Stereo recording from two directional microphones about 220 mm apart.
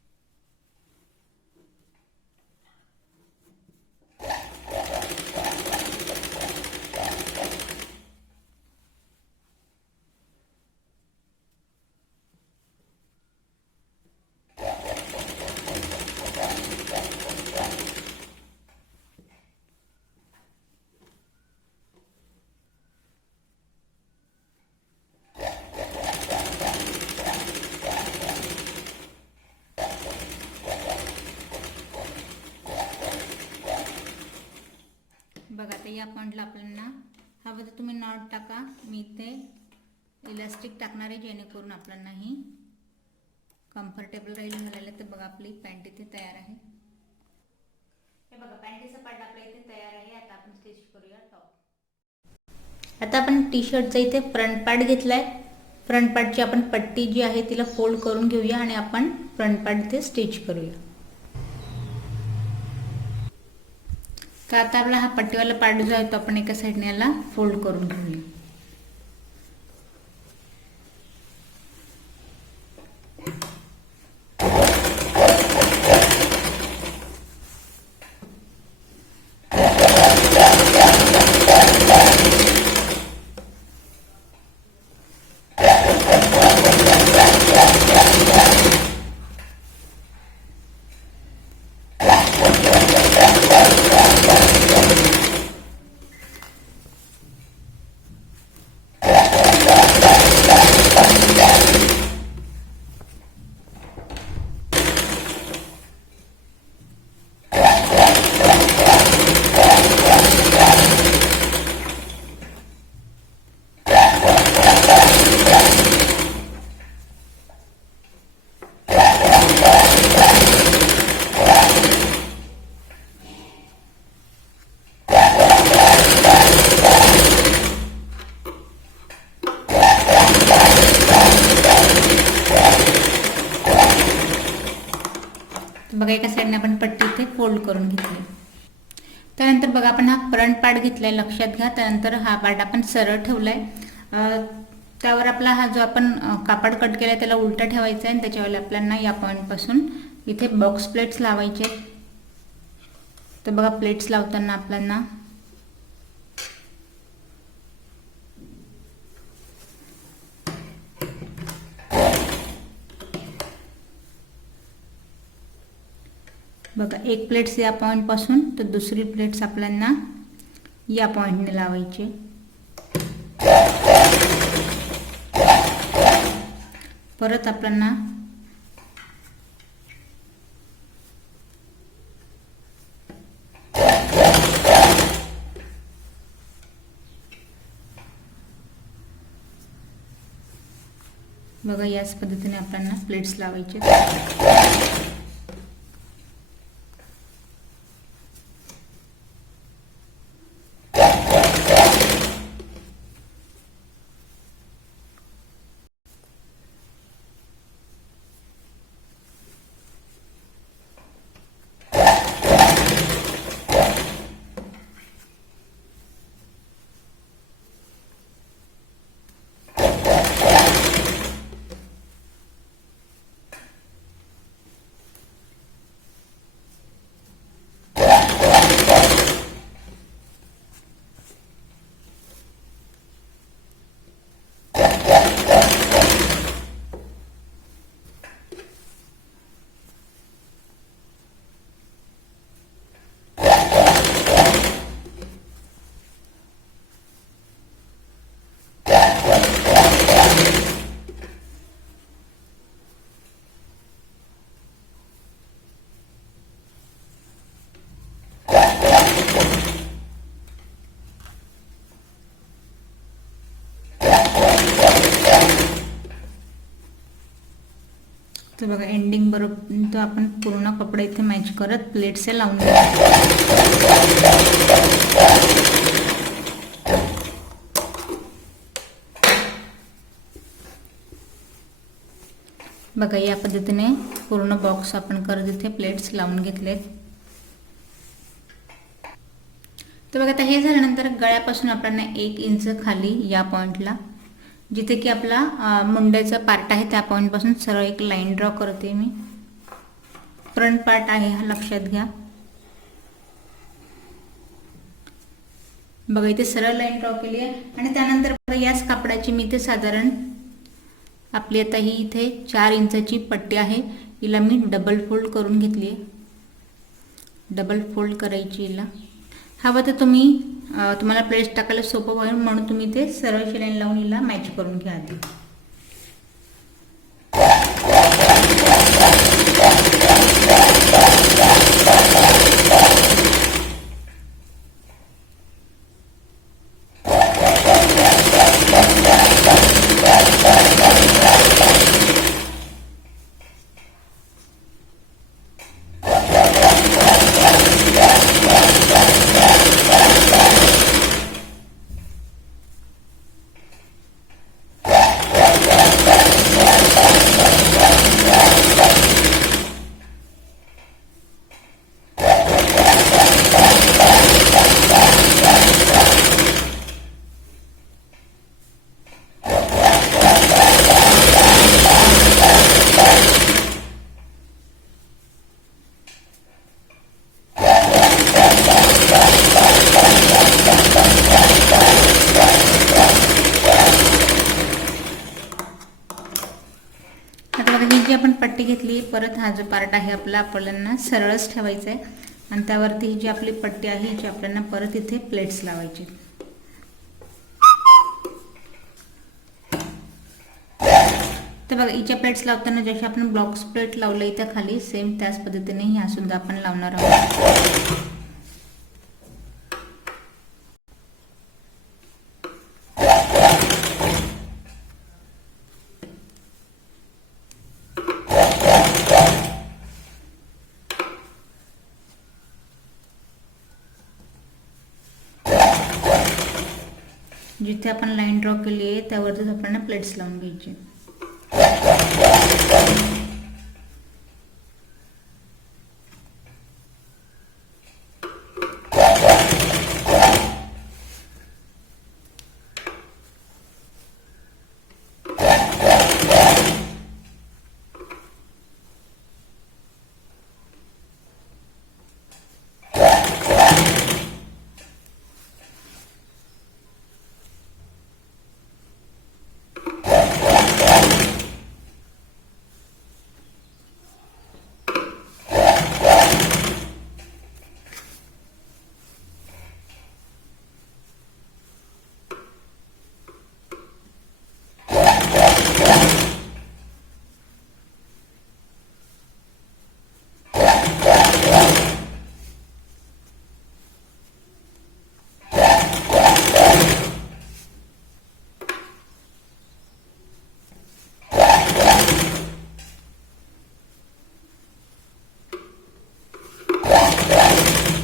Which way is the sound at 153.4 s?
50° right (ahead or behind).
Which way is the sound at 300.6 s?
55° right (ahead or behind).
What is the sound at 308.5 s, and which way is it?
A man's voice, 50° right (ahead or behind).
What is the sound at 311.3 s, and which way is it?
A man's voice, 50° right (ahead or behind).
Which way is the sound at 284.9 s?
50° right (ahead or behind).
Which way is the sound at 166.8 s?
45° right (ahead or behind).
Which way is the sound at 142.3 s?
50° right (ahead or behind).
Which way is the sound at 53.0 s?
Centre (ahead or behind).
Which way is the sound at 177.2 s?
50° right (ahead or behind).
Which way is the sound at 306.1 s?
50° right (ahead or behind).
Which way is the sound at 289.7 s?
45° right (ahead or behind).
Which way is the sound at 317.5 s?
55° right (ahead or behind).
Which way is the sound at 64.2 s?
40° right (ahead or behind).